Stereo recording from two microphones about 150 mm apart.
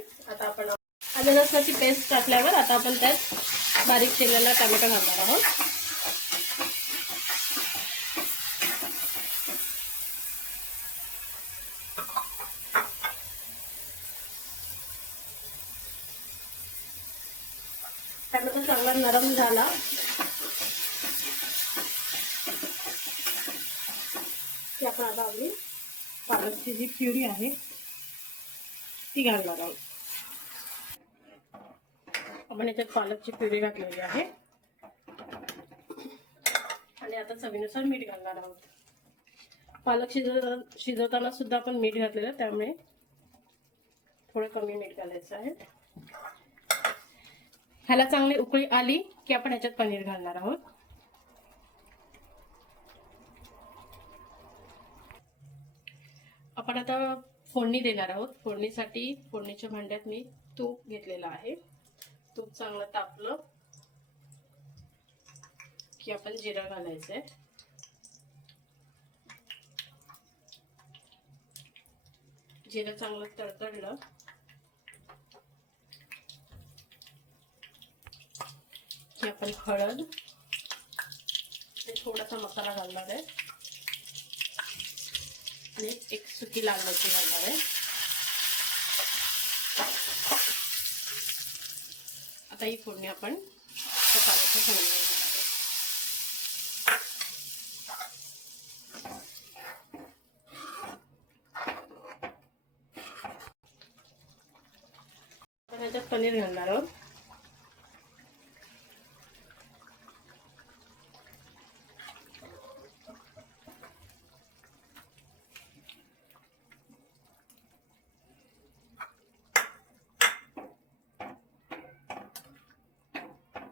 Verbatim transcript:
आता आपण आलं लसणाची पेस्ट टाकल्यावर आता आपण त्यात बारीक चिरलेला टोमॅटो घालणार आहोत. टोमॅटो चांगला नरम झाला की आपण आता आपली पालकची जी प्युरी आहे ती घालणार आहोत. आपण याच्यात पालकची प्युरी घातलेली आहे आणि आता चवीनुसार मीठ घालणार आहोत. पालक शिजव शिजवताना सुद्धा आपण मीठ घातलेलं, त्यामुळे थोडं कमी मीठ घालायचं आहे. ह्याला चांगली उकळी आली की आपण ह्याच्यात पनीर घालणार आहोत. आपण आता फोडणी देणार आहोत. फोडणीसाठी फोडणीच्या भांड्यात मी तूप घेतलेलं आहे. तूप चांगलं तापलं की आपण जिरं घालायचं आहे. जिरं चांगलं तडतडलं की आपण हळद आणि थोडासा मसाला घालणार आहे आणि एक सुकी लाल मिरची घालणार आहे. आता ही फोडणी आपण पालकच्या फोडणीमध्ये आपण याच्यात पनीर घालणार आहोत.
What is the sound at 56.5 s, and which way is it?
A woman's voice, 75° left (ahead or behind).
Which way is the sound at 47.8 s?
85° left.